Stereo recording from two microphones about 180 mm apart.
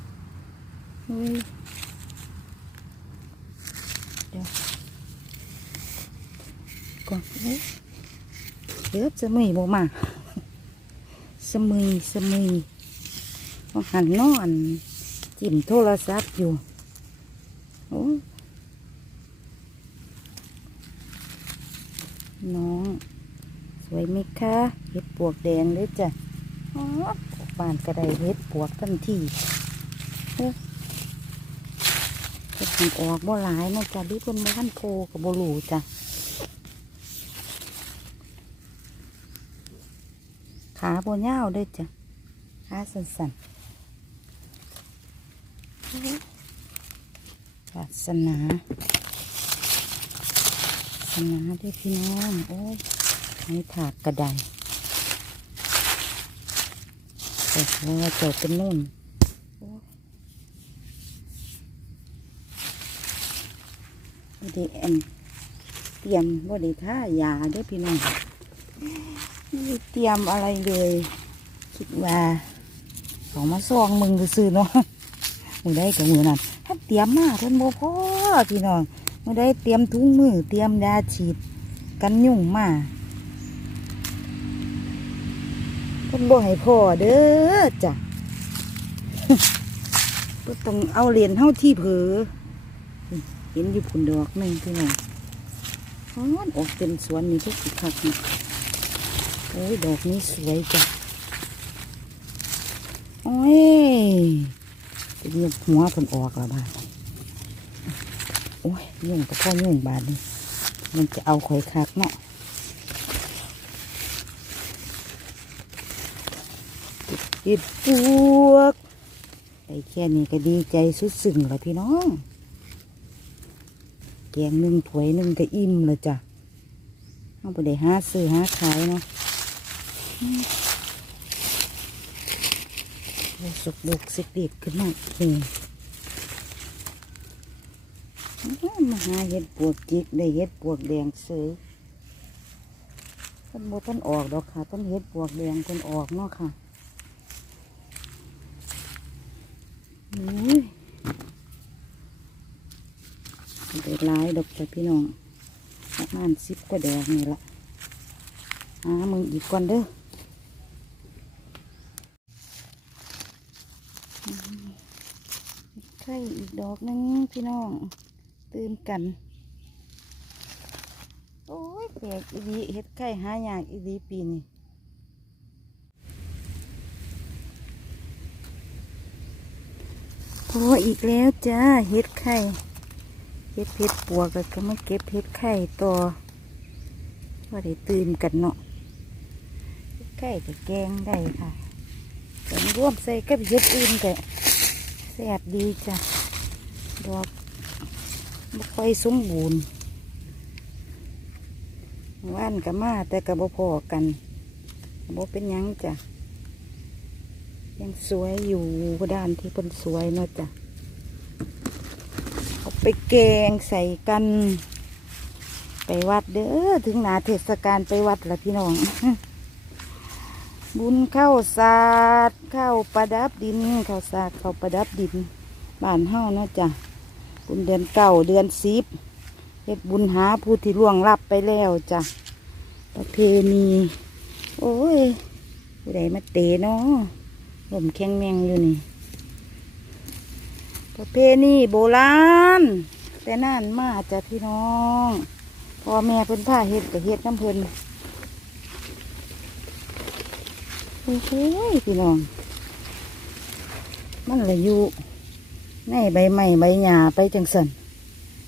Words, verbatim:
เฮ้ยเดี๋ยวก่อนเอ๊ะเดี๋ยวจะไม่บอกมาสมุยสมุยหันนอนจิ้มโทรศัพท์อยู่โอ้น้องสวยไหมคะเห็ดปวกแดงเลยจ้ะอ๋อบ้านกระไดเห็ดปวกทันทีเฮ้ยจะถึงออกบ่หลายนะจ้ะดิคนบ้านโพกับโบลูจ้ะขาโบเน่าด้วยจ้ะขาสั่นๆศาสนาศาสนาด้วยพี่น้องโอ้ยให้ถากกระไดเสร็จแล้วจบเป็นนุ่นบ่ได้แอนเตรียมบ่ได้ท่ายาด้วยพี่น้องไม่เตรียมอะไรเลยคิดว่าของมาซองมึงซื้อเนาะมือได้กับมือนั่นถ้าเตรียมมากเพิ่นบ่พอพี่น้องมือได้เตรียมถุงมือเตรียมยาฉีดกันยุ่งมาเพิ่นบ่ให้พอเด้อจ้ะเพิ่นต้องเอาเหรียญเท่าที่เผลอเห็นอยู่ผุนดอกนึงพี่น้องอ๋อออกเป็นสวนนี่ทุกสิคักนี่โอ้ยดอกนี้สวยจ้ะโอ้ยจะเงียบหัวผลออกแล้วบ้านโอ้ยยุ่งกับพ่อยุ่งบาดนี่มันจะเอาข่อยคักเนาะเห็ดปวกไปแค่นี้ก็ดีใจสุดซึ้งเลยพี่น้องแกงหนึ่งถ้วยหนึ่งก็อิ่มเลยจ้ะเอาไปได้หาซื้อหาขายเนาะสุกดุกสิกดิบขึ้นมาเองมาหาเห็ดปวกจิกได้เห็ดปวกแดงเสยต้นโบต้นออกดอกค่ะต้นเห็ดปวกแดงต้นออกเนาะค่ะได้หลายดอกจ้ะพี่น้องประมาณสิบกว่าดอกนี่ละหามึงอีกก่อนเด้อไข่อีกดอกนึงพี่น้องตื่นกันโอ้ยแปลกอีดีเห็ดไข่หายากอีดีปีนี้พออีกแล้วจ้าเห็ดไข่เก็บเห็ดปวกก็มาเก็บเห็ดไข่ต่อว่าได้ตื่นกันเนาะเห็ดไข่กับแกงได้ค่ะแต่ร่วมใส่กับเห็ดอื่นแต่แซ่บดีจ้ะดอกไม่ค่อยสมบูรณ์ว่านกับมาแต่กับบ่พอกันบ่เป็นยังจ้ะยังสวยอยู่ด้านที่เป็นสวยเนาะจ้ะเอาไปแกงใส่กันไปวัดเด้อถึงหนาเทศกาลไปวัดละพี่น้องบุญเข้าศาสตร์เข้าประดับดินเข้าศาสตร์เข้าประดับดินบ้านเฮาเนาะจ้ะบุญเดือนเก้าเดือนสิบเฮ็ดบุญหาผู้ที่ล่วงลับไปแล้วจ้ะประเพณีโอ้ยผู้ใดมาเตะเนาะลมแข็งแมงอยู่นี่ประเพณีโบราณแต่นานมากจ้ะพี่น้องพ่อแม่เพิ่นผ้าเฮ็ดกับเฮ็ดน้ำเพิ่นโอ้โหพี่น้องมันเลยอยู่ในใบไม้ใบหญ้าไปจังสัน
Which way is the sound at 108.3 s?
30° left (ahead or behind).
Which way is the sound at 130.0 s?
40° left (ahead or behind).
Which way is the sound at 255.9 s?
15° left (ahead or behind).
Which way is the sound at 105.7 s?
25° left (ahead or behind).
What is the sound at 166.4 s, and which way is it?
Speech, 10° left (ahead or behind).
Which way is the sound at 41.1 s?
Centre (ahead or behind).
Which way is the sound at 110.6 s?
10° left (ahead or behind).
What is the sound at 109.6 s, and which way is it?
Speech, 30° left (ahead or behind).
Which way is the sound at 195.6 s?
25° left (ahead or behind).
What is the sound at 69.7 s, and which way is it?
Speech, 15° left (ahead or behind).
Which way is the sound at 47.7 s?
20° left (ahead or behind).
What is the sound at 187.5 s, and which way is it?
Speech, 5° left (ahead or behind).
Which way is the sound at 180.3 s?
20° left (ahead or behind).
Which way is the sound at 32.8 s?
10° left (ahead or behind).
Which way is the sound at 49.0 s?
35° left (ahead or behind).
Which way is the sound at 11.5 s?
5° left (ahead or behind).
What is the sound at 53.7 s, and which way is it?
Speech, 15° left (ahead or behind).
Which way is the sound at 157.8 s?
15° right (ahead or behind).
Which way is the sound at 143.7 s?
15° left (ahead or behind).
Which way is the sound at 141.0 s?
15° left (ahead or behind).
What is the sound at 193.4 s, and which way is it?
Speech, 55° left (ahead or behind).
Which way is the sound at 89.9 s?
15° left (ahead or behind).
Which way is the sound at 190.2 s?
10° right (ahead or behind).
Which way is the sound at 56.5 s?
15° left (ahead or behind).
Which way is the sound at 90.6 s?
25° left (ahead or behind).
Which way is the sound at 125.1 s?
15° left (ahead or behind).